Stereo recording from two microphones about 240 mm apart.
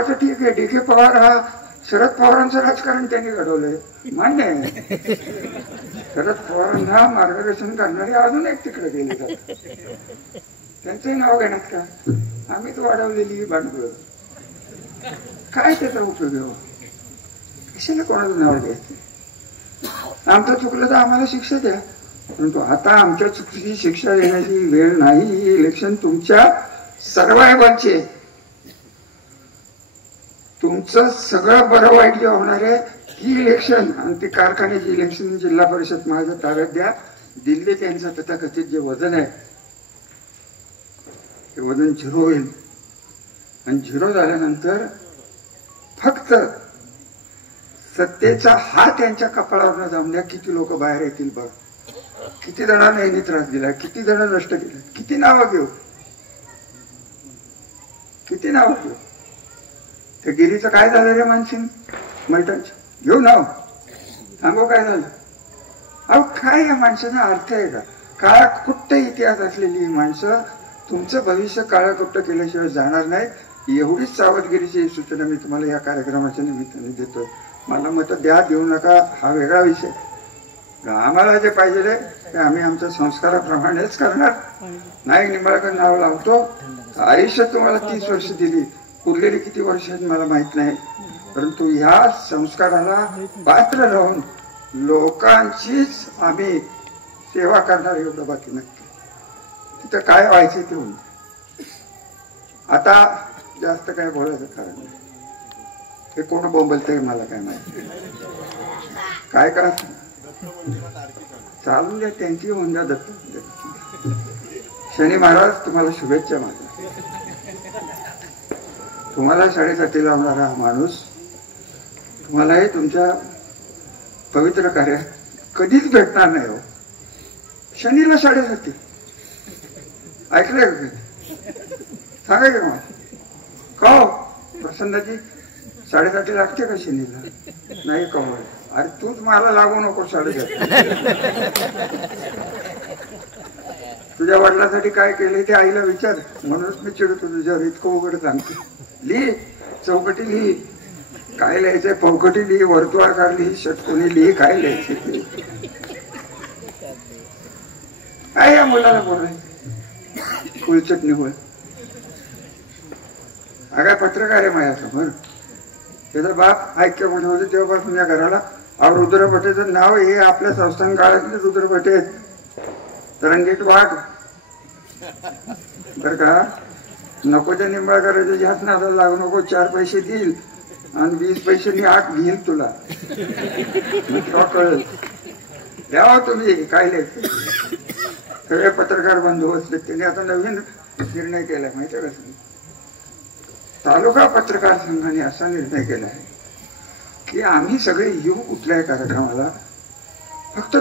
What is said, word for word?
ठीक आहे, डी के पवार हा शरद पवारांचं राजकारण त्यांनी घडवलंय, मान्य आहे. शरद पवारांना मार्गदर्शन करणारे अजून एक तिकडे गेले जातात, त्यांचंही नाव घेण्यात का? आम्हीच वाढवलेली भांडवल, काय त्याचा उपयोग आहे? कशाला कोणाचं नाव घ्यायचं? आमचं चुकलं तर आम्हाला शिक्षा द्या, परंतु आता आमच्या चुकीची शिक्षा देण्याची वेळ नाही. ही इलेक्शन तुमच्या सर्वांचे, तुमचं सगळं बरं वाईट जे होणार आहे ही इलेक्शन, आणि ती कारखान्याची इलेक्शन जिल्हा परिषद माझ्या ताब्यात द्या. दिल्ली त्यांचं तथाकथित जे वजन आहे ते वजन झिरो होईल, आणि झिरो झाल्यानंतर फक्त सत्तेचा हात त्यांच्या कपाळावर जाऊन द्या. किती लोक बाहेर येतील बघ, किती जणांना यांनी त्रास दिला, किती जण नष्ट केले, किती नावं घेऊ, किती नावं घेऊ. त्या गिरीचं काय झालं रे मानसिंग मल्टनचं, घेऊ नाव, सांगू काय झालं? अहो काय या माणसाचा अर्थ आहे का? काळा कुट्ट इतिहास असलेली ही माणसं तुमचं भविष्य काळा कुट्ट केल्याशिवाय जाणार नाही. एवढीच सावधगिरीची सूचना मी तुम्हाला या कार्यक्रमाच्या निमित्ताने देतोय. मला मत द्या देऊ नका हा वेगळा विषय. आम्हाला जे पाहिजे ते आम्ही आमच्या संस्काराप्रमाणेच करणार. नाही निंबाळकर नाव लावतो, आयुष्यात तुम्हाला तीस वर्ष दिली, उरलेली किती वर्ष मला माहित नाही, परंतु ह्या संस्काराला पात्र राहून लोकांचीच आम्ही सेवा करणार एवढं बाकी नक्की. तिथं काय व्हायचं ते होईल. आता जास्त काय बोलायचं कारण नाही. हे कोण बोंबलतंय मला काय माहिती, काय करायचं चालून द्या, त्यांची होऊन द्या. दत्त शनी महाराज तुम्हाला शुभेच्छा. माझ्या तुम्हाला शाळेसाठी लावणारा हा माणूस तुम्हालाही तुमच्या पवित्र कार्यात कधीच भेटणार नाही हो. शनीला शाळेसाठी ऐकलंय का? सांगा की मला का हो प्रसन्नाची साडेसाठी लागते का शनीला? नाही का? अरे तूच मला लागू नको साडेसाठी. तुझ्या वडिलांसाठी काय केलंय ते आईला विचार, म्हणूनच मी चिडतो तुझ्यावर इतकं उघड सांगते. लिही चौकटी, लिही काय लिहायचंय, पौकटी लिही, वर्तुळाकार लिही, षटकोनी लिही, काय लिहायचे काय या मुलाला बोलायचं फुलचटणी होय. हा काय पत्रकार आहे माझ्यासमोर, त्याचा बाप ऐक्यमध्ये होते तेव्हापासून या घराला. अहो रुद्रभटेचं नाव हे आपल्या संस्थान काळातले रुद्रभटे आहेत. तरंगीत वाघ बर का, नको त्या निंबाळकरांच्या जास्त नादाला लागू नको. चार पैसे देईल आणि वीस पैशांनी आठ घेईल तुला, कळेल. द्यावा तुम्ही काय लिहायचं. सगळे पत्रकार बंधू असले त्यांनी आता नवीन निर्णय केलाय माहिती आहे का? तालुका पत्रकार संघाने असा निर्णय केला आहे की आम्ही सगळे येऊ कुठल्याही कार्यक्रमाला फक्त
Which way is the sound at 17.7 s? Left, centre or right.
Left.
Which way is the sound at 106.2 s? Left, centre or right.
Left.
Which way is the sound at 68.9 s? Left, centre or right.
Left.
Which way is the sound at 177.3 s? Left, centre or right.
Left.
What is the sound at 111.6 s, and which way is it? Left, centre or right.
Speech, left.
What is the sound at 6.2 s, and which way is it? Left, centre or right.
A man's voice, left.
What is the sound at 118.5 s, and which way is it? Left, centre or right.
Cat, left.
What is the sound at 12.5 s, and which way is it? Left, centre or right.
A man's voice, left.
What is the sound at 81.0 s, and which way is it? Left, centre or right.
A man's voice, left.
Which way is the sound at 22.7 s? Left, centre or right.
Left.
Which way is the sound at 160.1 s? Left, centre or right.
Left.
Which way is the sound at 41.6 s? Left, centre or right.
Left.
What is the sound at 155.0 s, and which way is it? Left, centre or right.
Music, centre.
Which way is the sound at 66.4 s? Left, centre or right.
Left.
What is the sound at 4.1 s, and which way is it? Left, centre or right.
Speech, right.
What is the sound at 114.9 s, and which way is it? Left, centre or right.
Speech, left.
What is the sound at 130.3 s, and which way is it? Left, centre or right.
A man's voice, left.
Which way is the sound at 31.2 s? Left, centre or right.
Left.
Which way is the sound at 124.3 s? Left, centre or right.
Left.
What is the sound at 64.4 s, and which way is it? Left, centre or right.
Speech, left.